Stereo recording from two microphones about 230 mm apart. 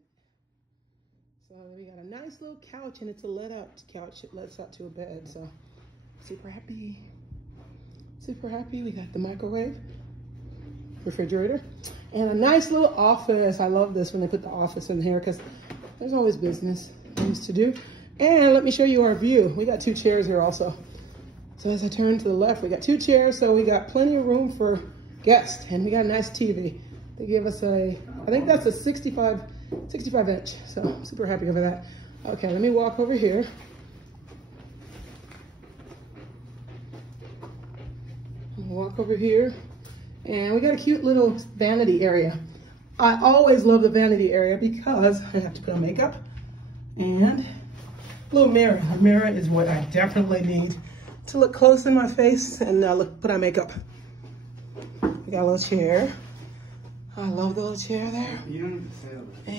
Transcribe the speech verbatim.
So we got a nice little couch, and it's a let out couch. It lets out to a bed, so super happy. Super happy. We got the microwave, refrigerator, and a nice little office. I love this when they put the office in here because there's always business things to do. And let me show you our view. We got two chairs here also. So as I turn to the left, we got two chairs, so we got plenty of room for guests, and we got a nice T V. They gave us a, I think that's a sixty-five inch, so super happy over that. Okay, let me walk over here. Walk over here, and we got a cute little vanity area. I always love the vanity area because I have to put on makeup, and a little mirror. A mirror is what I definitely need to look close in my face and uh, look, put on makeup. We got a little chair. I love the little chair there. You don't even say that.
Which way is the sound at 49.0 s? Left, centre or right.
Centre.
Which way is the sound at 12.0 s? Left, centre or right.
Left.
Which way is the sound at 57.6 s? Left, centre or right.
Left.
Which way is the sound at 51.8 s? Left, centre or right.
Centre.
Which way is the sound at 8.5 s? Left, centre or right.
Centre.